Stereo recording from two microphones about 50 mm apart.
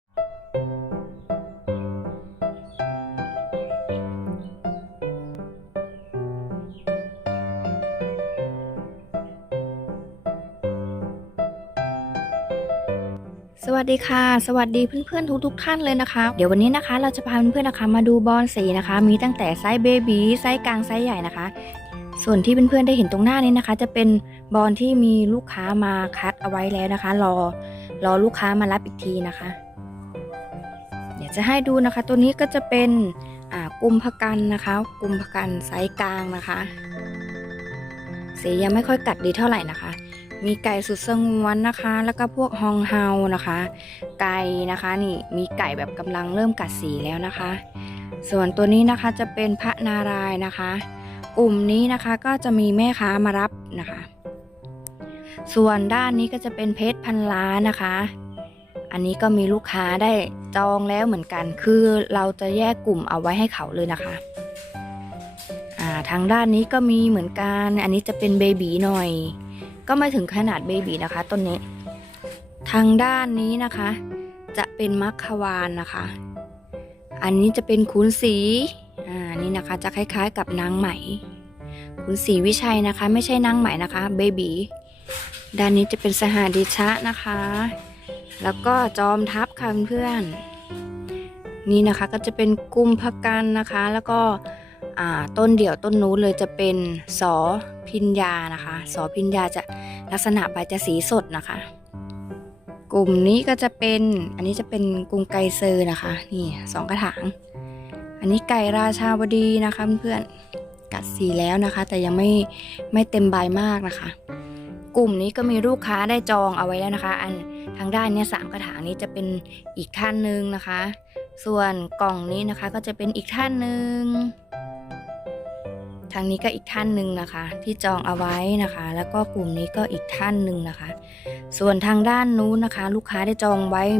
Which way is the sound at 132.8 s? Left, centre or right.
Centre.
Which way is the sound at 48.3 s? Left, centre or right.
Centre.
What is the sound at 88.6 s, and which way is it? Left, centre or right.
Speech, centre.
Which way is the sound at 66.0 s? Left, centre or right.
Right.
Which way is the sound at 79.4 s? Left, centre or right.
Centre.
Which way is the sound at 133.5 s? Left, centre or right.
Centre.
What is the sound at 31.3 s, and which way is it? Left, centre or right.
Speech, right.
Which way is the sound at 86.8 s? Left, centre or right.
Centre.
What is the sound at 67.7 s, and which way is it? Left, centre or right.
Speech, right.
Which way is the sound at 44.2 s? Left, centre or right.
Centre.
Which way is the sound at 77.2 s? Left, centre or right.
Centre.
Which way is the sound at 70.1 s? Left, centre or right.
Centre.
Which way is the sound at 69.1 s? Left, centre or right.
Right.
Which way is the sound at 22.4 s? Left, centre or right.
Right.